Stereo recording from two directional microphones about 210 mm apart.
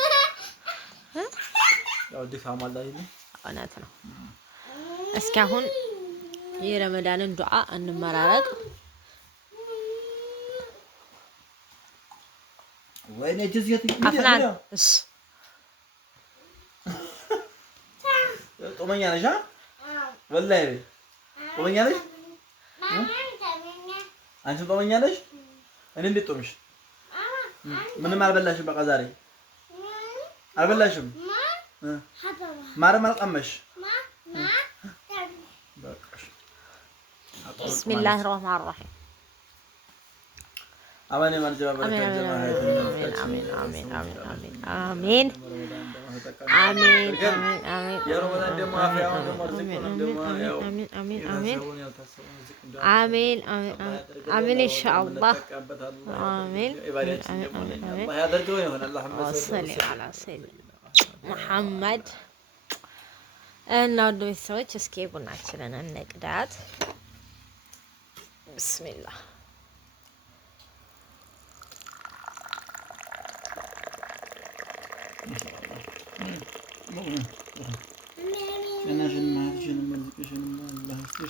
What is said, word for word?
ያው ድካም አለ አይደል? እውነት ነው። እስኪ አሁን የረመዳንን ዱዓ እንመራረቅ። ወይኔ ጅዝየት ይላል እሺ ጦመኛ ነሽ? ወላሂ ጦመኛ ነሽ? አንቺ ጦመኛ ነሽ? እኔ እንዴት ጦምሽ? ምንም አልበላሽም? በቃ ዛሬ አልበላሽም? ማርም አልቀመሽ? ቢስሚላህ ረህማን ረሂም አማን የማርጀባ በረከት አሜን አሜን አሜን አሜን አሜን አሜን አሜን የረመዳን ደግሞ አፍያውን ደግሞ አርዝቁን ደግሞ ያው አሜን አሜን አሜን አሜን አሜን ኢንሻአላህ አሜን አሜን አላህ ያደርገው ይሆን አላህ መሰለ አላ ሰይድና መሐመድ እና ወደ ቤተሰቦች እስኪ ቡናችንን እንቅዳት። ቢስሚላህ أنا جن ما هذا جن ما ذيك جن ما الله يستر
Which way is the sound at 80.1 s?
5° left (ahead or behind).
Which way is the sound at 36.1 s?
Centre (ahead or behind).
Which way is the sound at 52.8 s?
30° right (ahead or behind).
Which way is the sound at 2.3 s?
Centre (ahead or behind).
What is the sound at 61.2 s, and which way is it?
Speech, 40° right (ahead or behind).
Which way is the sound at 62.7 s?
10° right (ahead or behind).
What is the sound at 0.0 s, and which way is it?
Dog, 20° left (ahead or behind).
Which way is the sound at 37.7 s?
10° right (ahead or behind).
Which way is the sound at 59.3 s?
35° right (ahead or behind).